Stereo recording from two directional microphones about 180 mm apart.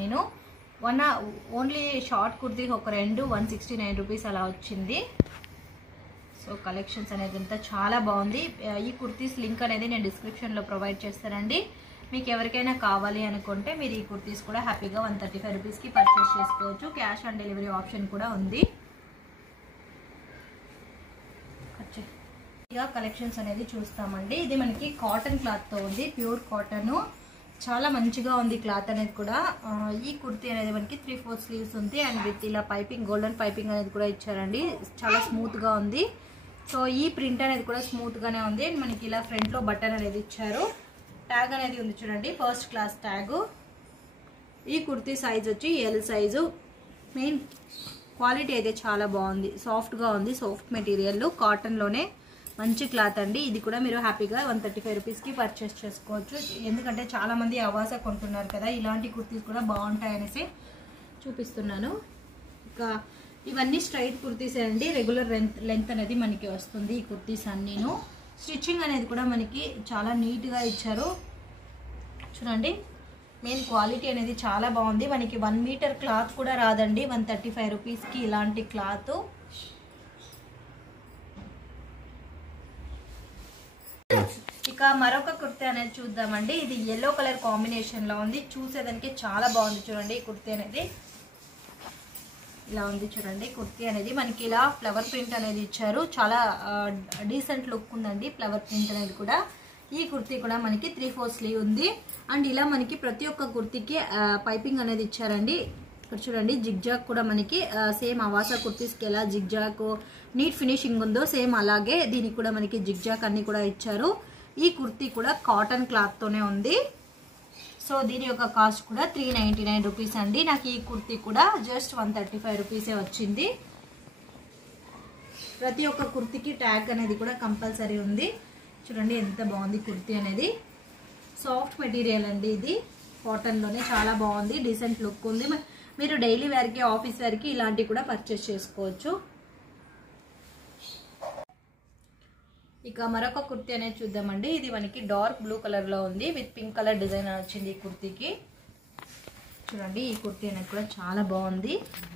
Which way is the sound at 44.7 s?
Centre (ahead or behind).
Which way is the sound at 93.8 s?
Centre (ahead or behind).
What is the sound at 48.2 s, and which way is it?
A woman's voice, centre (ahead or behind).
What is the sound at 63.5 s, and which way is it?
A woman's voice, 5° left (ahead or behind).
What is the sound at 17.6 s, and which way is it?
A woman's voice, 15° right (ahead or behind).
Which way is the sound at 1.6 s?
15° left (ahead or behind).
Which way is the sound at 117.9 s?
Centre (ahead or behind).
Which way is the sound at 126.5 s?
25° right (ahead or behind).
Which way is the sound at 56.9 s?
Centre (ahead or behind).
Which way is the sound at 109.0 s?
20° right (ahead or behind).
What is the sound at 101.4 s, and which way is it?
A woman's voice, 20° right (ahead or behind).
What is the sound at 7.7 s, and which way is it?
A woman's voice, 10° left (ahead or behind).